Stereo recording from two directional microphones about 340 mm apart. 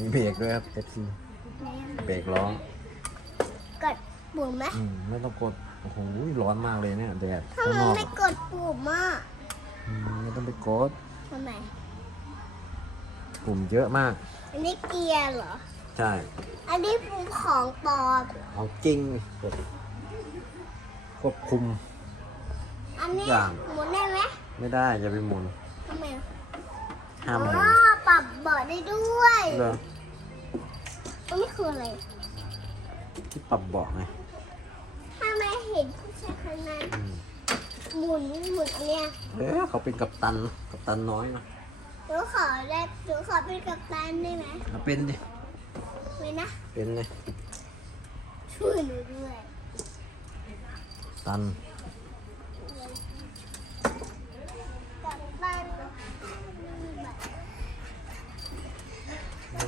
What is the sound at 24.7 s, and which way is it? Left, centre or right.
Speech, centre.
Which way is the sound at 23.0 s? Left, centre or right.
Centre.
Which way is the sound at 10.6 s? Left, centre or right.
Centre.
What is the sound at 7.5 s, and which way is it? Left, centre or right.
A child's voice, centre.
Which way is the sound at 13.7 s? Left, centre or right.
Centre.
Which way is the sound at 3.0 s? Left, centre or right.
Centre.